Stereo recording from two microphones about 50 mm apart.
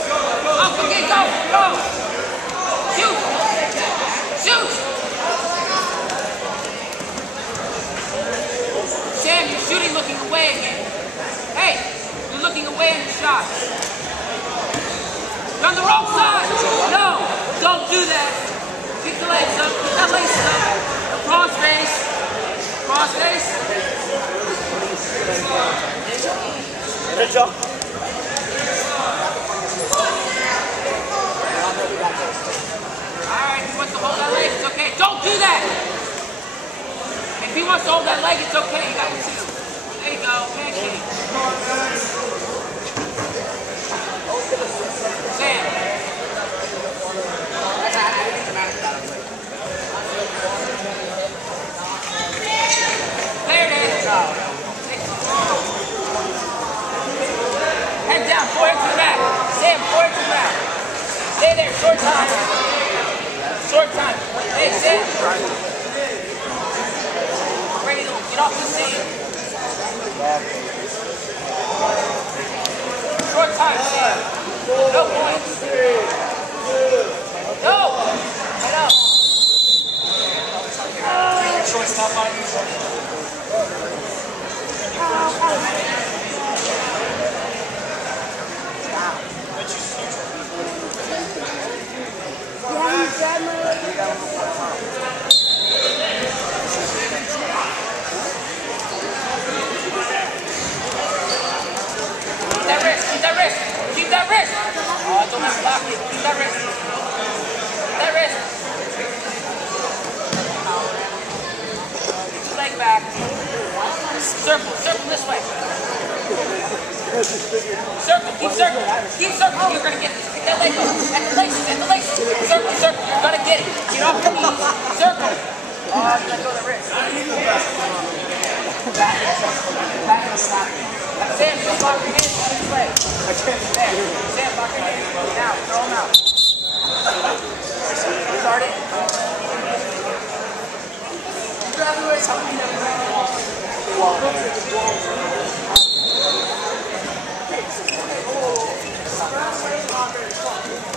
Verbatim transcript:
On the wrong side! No! Don't do that! Kick the legs up, put that lace up. Cross face. Cross face. Good job. Alright, if he wants to hold that leg, it's okay. Don't do that! If he wants to hold that leg, it's okay. You got to see. There you go. Pancake. Sam. There it is. Head down, forward to the back. Sam, forward to the back. Stay there, short time. Short time. Hey, Sam. Ready to get off the scene. Short time, Sam. No points. No! Head up. Choice top on you. Keep that wrist, keep that wrist, keep that wrist. Oh, don't have to lock it. Keep that wrist. That wrist. Get your leg back. Circle, circle this way. Circle, keep circling. Keep circling. You're going to get this. Pick that leg up. At the laces, at the laces. Circle, circle. You're going to get it. Get off your knees. Circle. Oh, you got to go to the wrist. Back and circle. Back and stop. Sam, just lock your hands this way. There. Sam, lock your hands. Now, throw them out. Start it. Grab the waist.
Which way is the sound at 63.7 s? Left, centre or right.
Right.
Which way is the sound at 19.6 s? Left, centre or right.
Right.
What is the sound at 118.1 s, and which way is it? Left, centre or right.
Speech, right.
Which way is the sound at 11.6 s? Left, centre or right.
Right.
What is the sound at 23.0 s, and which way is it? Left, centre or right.
Speech, right.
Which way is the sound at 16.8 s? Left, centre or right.
Right.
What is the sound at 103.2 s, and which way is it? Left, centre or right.
Chatter, right.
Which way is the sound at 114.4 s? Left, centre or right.
Right.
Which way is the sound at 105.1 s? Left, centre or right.
Right.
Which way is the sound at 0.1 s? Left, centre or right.
Right.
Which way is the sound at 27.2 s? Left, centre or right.
Right.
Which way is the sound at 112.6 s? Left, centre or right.
Right.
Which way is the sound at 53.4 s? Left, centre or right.
Right.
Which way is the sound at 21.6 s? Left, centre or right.
Right.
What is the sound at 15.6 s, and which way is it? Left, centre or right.
Speech, right.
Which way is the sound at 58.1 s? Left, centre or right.
Right.